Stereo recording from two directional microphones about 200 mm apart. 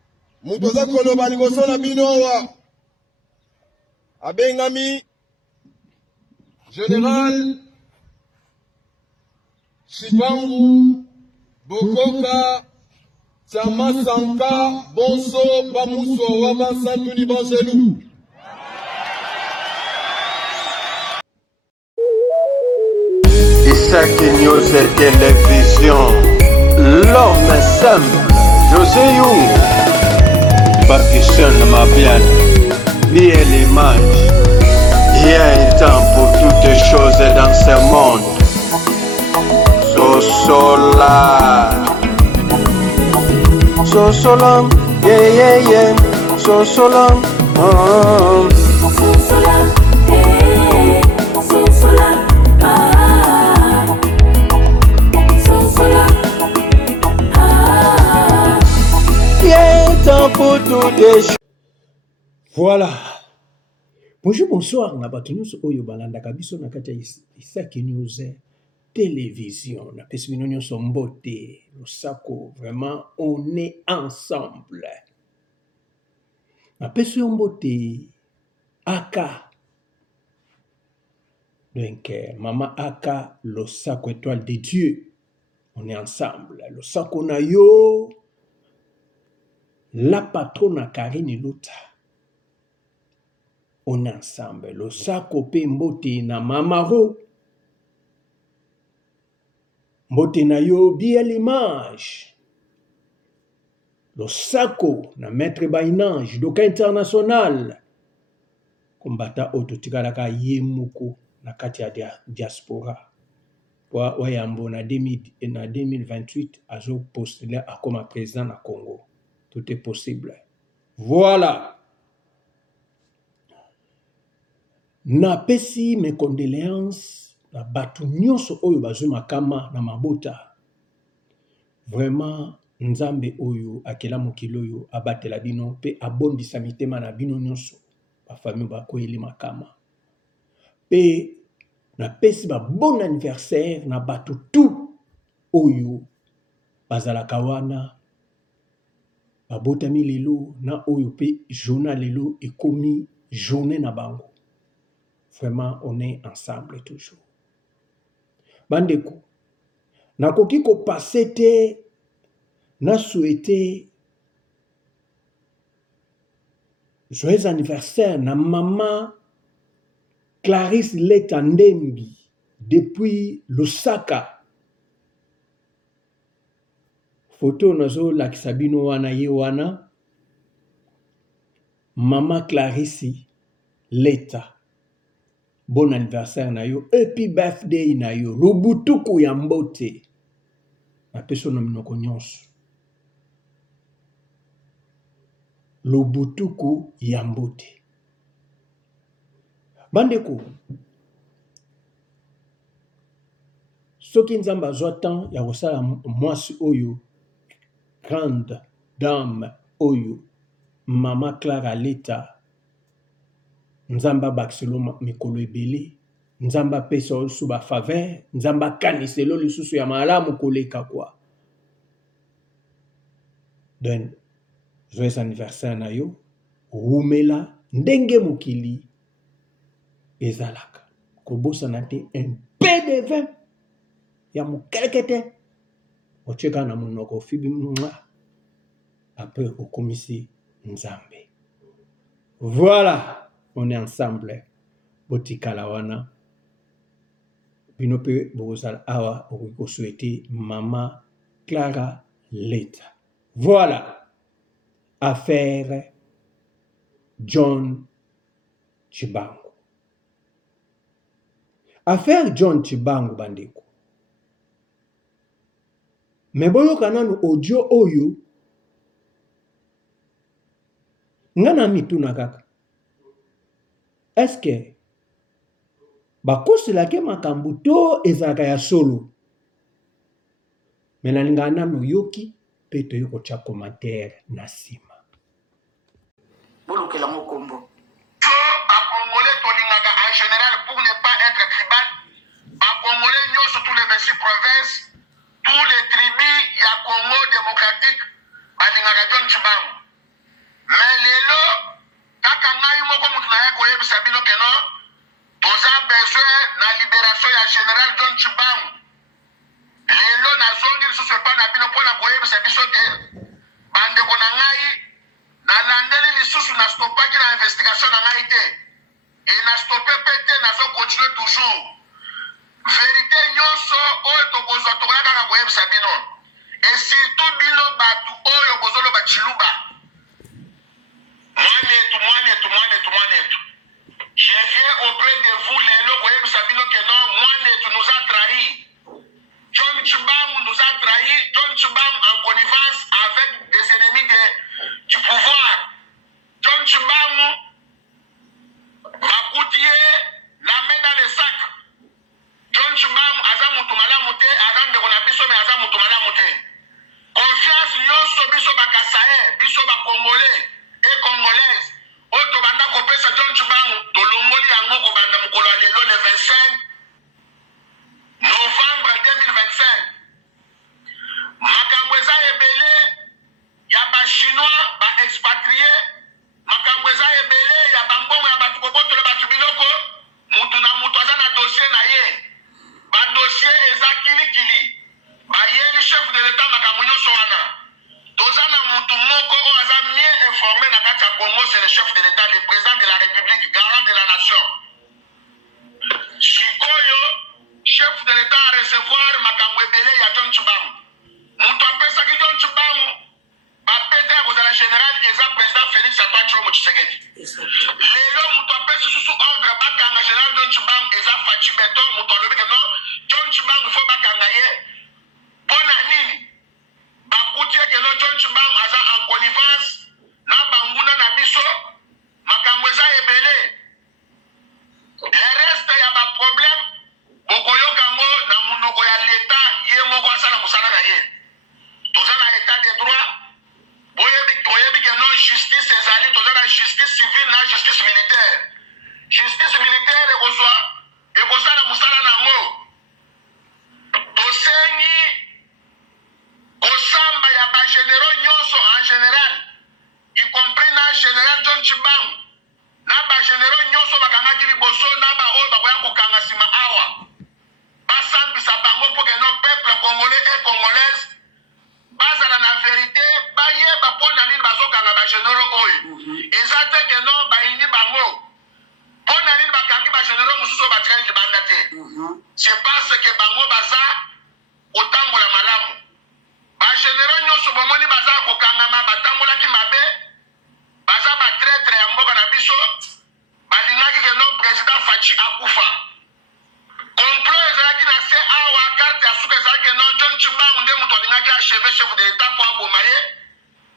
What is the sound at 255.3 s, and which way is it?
Speech, 5° right (ahead or behind).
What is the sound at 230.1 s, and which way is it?
Speech, 5° right (ahead or behind).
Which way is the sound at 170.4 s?
5° right (ahead or behind).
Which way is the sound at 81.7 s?
5° right (ahead or behind).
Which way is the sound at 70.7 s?
5° right (ahead or behind).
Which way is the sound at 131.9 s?
5° right (ahead or behind).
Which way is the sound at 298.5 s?
20° right (ahead or behind).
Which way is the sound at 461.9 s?
25° right (ahead or behind).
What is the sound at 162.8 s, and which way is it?
Speech, 5° right (ahead or behind).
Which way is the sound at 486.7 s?
25° right (ahead or behind).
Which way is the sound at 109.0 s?
5° right (ahead or behind).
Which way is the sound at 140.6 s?
5° right (ahead or behind).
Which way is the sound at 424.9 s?
30° right (ahead or behind).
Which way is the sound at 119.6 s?
45° right (ahead or behind).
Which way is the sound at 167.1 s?
5° right (ahead or behind).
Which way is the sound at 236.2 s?
15° right (ahead or behind).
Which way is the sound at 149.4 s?
5° right (ahead or behind).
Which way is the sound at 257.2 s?
5° right (ahead or behind).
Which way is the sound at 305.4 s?
20° right (ahead or behind).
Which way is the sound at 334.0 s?
30° right (ahead or behind).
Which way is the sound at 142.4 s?
5° right (ahead or behind).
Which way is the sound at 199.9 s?
5° right (ahead or behind).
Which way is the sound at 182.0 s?
5° right (ahead or behind).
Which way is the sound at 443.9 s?
25° right (ahead or behind).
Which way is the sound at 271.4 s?
5° right (ahead or behind).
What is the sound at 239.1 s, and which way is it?
Speech, 10° right (ahead or behind).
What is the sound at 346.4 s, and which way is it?
Telephone, 30° right (ahead or behind).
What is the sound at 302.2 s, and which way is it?
Telephone, 20° right (ahead or behind).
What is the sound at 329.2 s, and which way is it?
Dog, 15° right (ahead or behind).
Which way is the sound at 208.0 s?
5° right (ahead or behind).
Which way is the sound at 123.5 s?
5° right (ahead or behind).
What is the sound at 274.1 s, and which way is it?
Speech, 5° right (ahead or behind).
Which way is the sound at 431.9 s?
30° right (ahead or behind).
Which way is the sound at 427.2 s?
30° right (ahead or behind).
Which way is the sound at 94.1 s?
Centre (ahead or behind).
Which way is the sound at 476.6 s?
25° right (ahead or behind).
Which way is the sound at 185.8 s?
5° right (ahead or behind).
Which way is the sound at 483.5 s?
25° right (ahead or behind).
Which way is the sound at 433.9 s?
30° right (ahead or behind).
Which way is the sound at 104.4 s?
5° right (ahead or behind).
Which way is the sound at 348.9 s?
30° right (ahead or behind).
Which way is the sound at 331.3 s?
35° right (ahead or behind).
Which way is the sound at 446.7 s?
25° right (ahead or behind).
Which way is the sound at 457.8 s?
25° right (ahead or behind).